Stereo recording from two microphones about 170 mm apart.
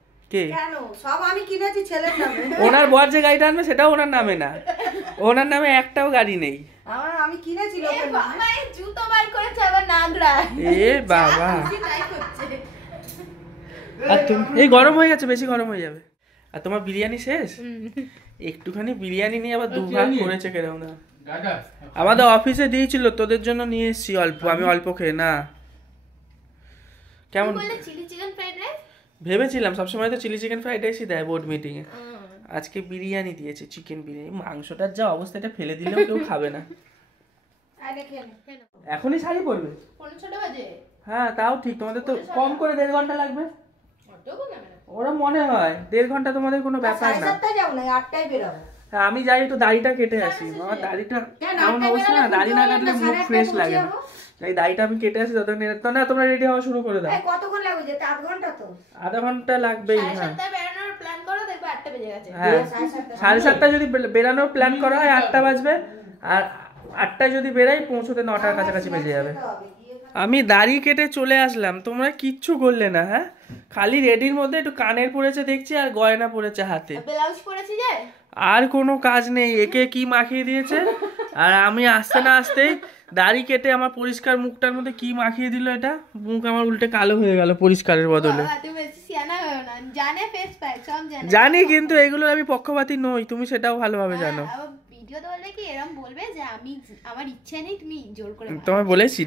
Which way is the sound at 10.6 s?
5° right (ahead or behind).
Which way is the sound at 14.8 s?
30° left (ahead or behind).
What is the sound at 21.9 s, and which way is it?
Speech, 10° left (ahead or behind).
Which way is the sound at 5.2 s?
5° left (ahead or behind).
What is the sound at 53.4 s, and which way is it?
Speech, 20° right (ahead or behind).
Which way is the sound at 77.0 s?
30° left (ahead or behind).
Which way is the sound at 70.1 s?
20° left (ahead or behind).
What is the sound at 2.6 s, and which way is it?
Speech, 20° right (ahead or behind).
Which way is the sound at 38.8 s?
15° right (ahead or behind).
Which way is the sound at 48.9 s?
15° right (ahead or behind).